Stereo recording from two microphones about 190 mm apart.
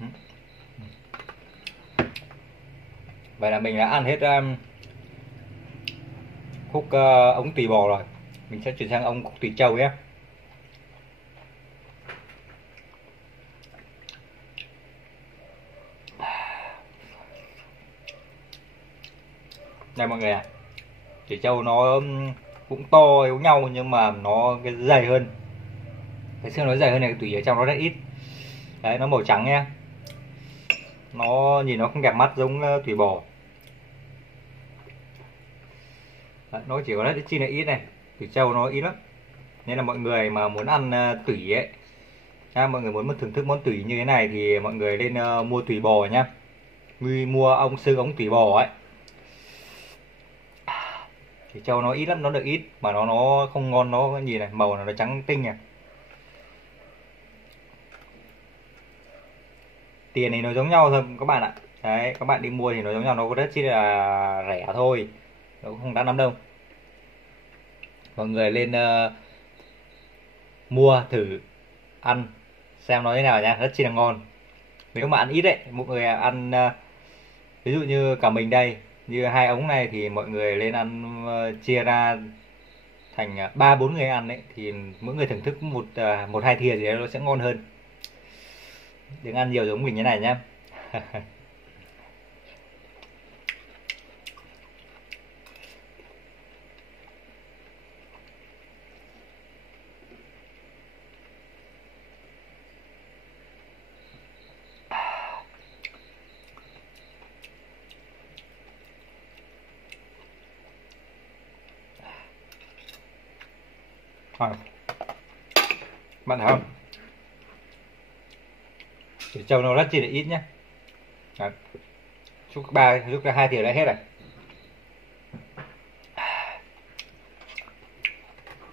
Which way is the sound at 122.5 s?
Centre (ahead or behind).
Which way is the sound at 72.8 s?
5° right (ahead or behind).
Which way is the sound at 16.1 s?
5° right (ahead or behind).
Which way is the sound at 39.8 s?
15° right (ahead or behind).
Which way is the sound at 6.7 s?
Centre (ahead or behind).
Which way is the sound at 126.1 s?
5° right (ahead or behind).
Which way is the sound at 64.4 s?
Centre (ahead or behind).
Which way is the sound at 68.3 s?
5° right (ahead or behind).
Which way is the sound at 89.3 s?
5° right (ahead or behind).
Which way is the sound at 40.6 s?
50° right (ahead or behind).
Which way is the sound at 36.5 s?
45° right (ahead or behind).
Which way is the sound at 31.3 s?
5° right (ahead or behind).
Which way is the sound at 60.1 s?
5° right (ahead or behind).